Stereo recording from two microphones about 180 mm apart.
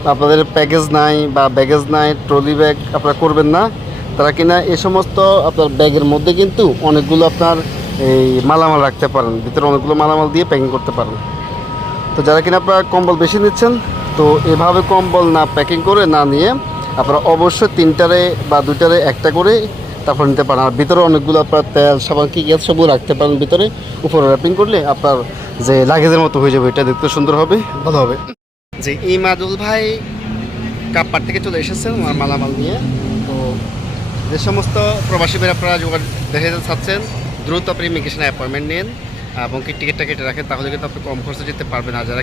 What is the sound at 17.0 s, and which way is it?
Speech, 5° right (ahead or behind).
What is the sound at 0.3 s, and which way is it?
Speech, 15° right (ahead or behind).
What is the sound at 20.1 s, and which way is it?
Speech, 5° right (ahead or behind).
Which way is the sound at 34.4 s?
15° left (ahead or behind).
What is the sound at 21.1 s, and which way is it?
Speech, 20° right (ahead or behind).